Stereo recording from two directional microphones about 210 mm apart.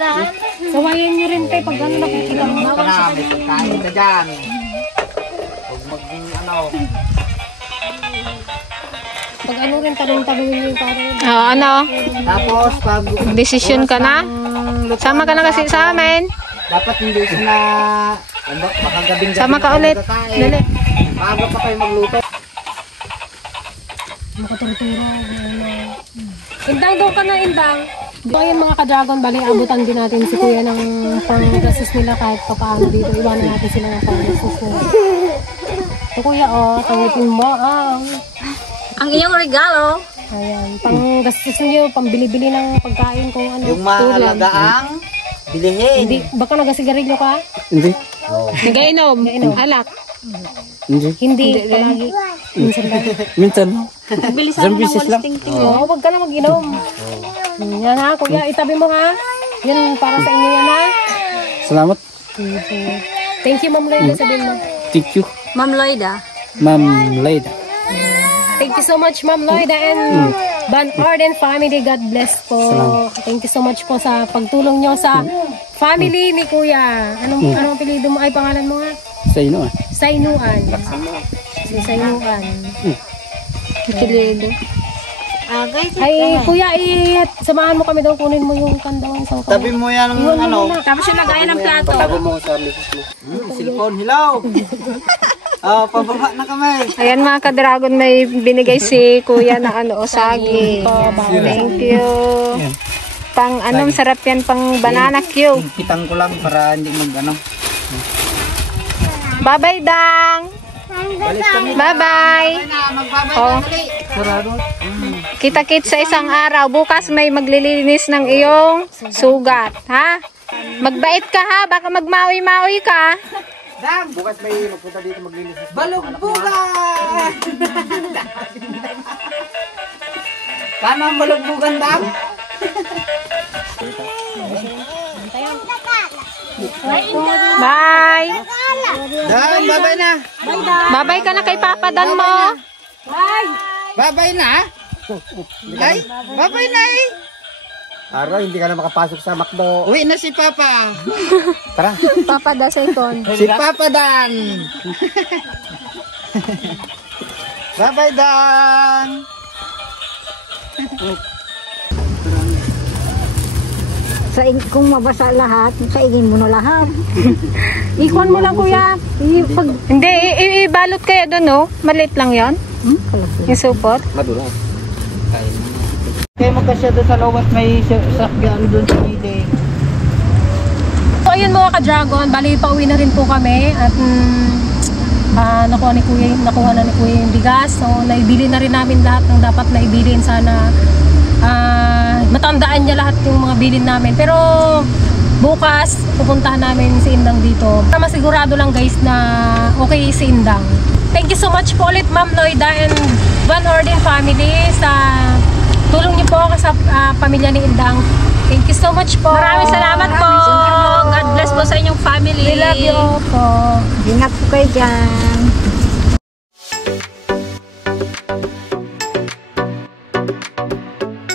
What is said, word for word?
Sawayan nyo rin tayo pag ano nakikita mo. Ito na, may pagkain na dyan. Huwag maging ano. Pag ano rin, tanong-tanongin nyo yung parang. Oo, ano? Tapos pag desisyon ka na? Sama ka na kasi sa amin. Dapat hindi siya na ano, makagabing-gabing sama ka ulit. Dali. Maaga pa kayo magluto. Makaturo-turo. Indang doon ka na, Indang. So ayun mga ka-dragon, bali abutan din natin si Kuya ng pang-gasos nila kahit pa paano dito. Iwanan natin sila ng pang-gasos nila. Ito Kuya, oh, tanggapin mo ang ang iyong regalo. Ayan, pang-gastos nyo, pambili-bili ng pagkain kung ano. Yung mahalaga ang bilihin. Hindi, baka nagasigarilyo ka? Hindi. Oh. Nagainom? Nagainom. Alak? Hindi. Hindi, palagi. Minsan lang. Minsan lang. Bilisan mo ng walis ting-ting. Oo, wag ka na mag-inom. Yan ha, Kuya, itabi mo ha. Yan, para sa inyo yan ha. Salamat. Thank you, Ma'am Loida, sabihin mo. Thank you. Ma'am Loida. Ma'am Loida. Thank you so much, Ma'am Loida and Van Orden family. God bless po. Thank you so much po sa pagtulong nyo sa family ni Kuya. Anong, mm. anong apelido mo? Ay, pangalan mo nga? Sainuan. Sainuan. Si Sainuan. Mm. Apelido. Ah, guys, ay, Kuya, eh, samahan mo kami daw, kunin mo yung kandawan sa kami. Tabi mo yan ng ano. Tapos yung lagayan ng plato. Tabi mo sa misis mo. Hmm, cellphone, hello. Oh, pababa na kami. Ayan mga ka-dragon, may binigay si Kuya na ano, saging. Thank you. Pang anong sarap yan, pang banana cube. Pitang ko lang para hindi mag ano. Bye-bye, Dang. Bye-bye. Oh. Kita-kit sa isang araw. Bukas may maglilinis ng iyong sugat. Ha? Magbait ka ha. Baka magmawi-mawi ka. Dang, bukas may magpunta dito maglilinis. Balugbugan! Kama ang balugbugan, Dang? Bye! Dang, bye-bye na! Bye-bye ka na kay Papa Dan mo! Bye! Bye-bye na! Ay, bye-bye na eh! Araw, hindi ka na makapasok sa McDo. Uwi na si Papa. Tara. Papa Da second. Si Papa Dan. Bye-bye, Dan. Sa kung mabasa lahat, saingin mo na lahat. Ikuan mo lang, Kuya. I pag hindi, ibalot kaya doon, no? Maliit lang yan. Hmm? Yung supot. Madulas. Kaya magkasya doon sa loob at may sakyan doon sa gilid. So ayun mga ka-dragon, bali pauwi na rin po kami at mm, uh, nakuha, ni Kuya, nakuha na ni Kuya yung bigas. So naibili na rin namin lahat ng dapat naibilin. Sana uh, matandaan niya lahat yung mga bilin namin. Pero bukas pupuntahan namin si Indang dito para masigurado lang guys na okay si Indang. Thank you so much po ulit Ma'am Loida and Van Orden family sa tulong niyo po sa uh, pamilya ni Indang. Thank you so much po. Maraming salamat po. God bless po sa inyong family. We love you po. Ingat po kayo dyan.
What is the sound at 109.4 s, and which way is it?
Speech, 10° left (ahead or behind).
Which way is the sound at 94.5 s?
35° right (ahead or behind).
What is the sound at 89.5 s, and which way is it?
Speech, centre (ahead or behind).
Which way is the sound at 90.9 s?
45° left (ahead or behind).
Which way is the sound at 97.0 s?
5° left (ahead or behind).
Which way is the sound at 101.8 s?
Centre (ahead or behind).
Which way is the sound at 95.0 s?
35° right (ahead or behind).